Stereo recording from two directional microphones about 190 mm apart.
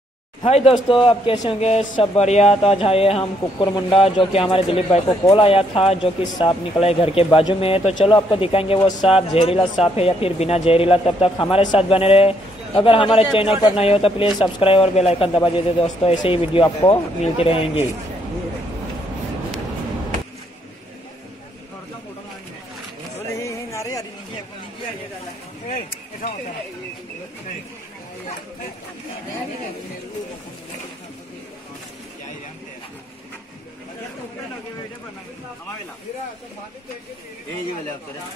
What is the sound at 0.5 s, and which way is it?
A man's voice, 30° left (ahead or behind).